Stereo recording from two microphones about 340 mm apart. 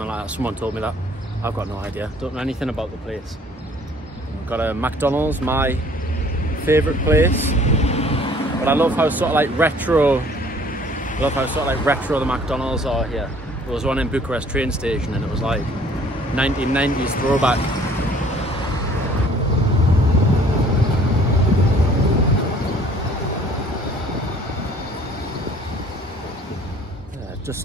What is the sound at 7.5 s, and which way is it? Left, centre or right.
Vehicle, centre.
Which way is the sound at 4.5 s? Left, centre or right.
Centre.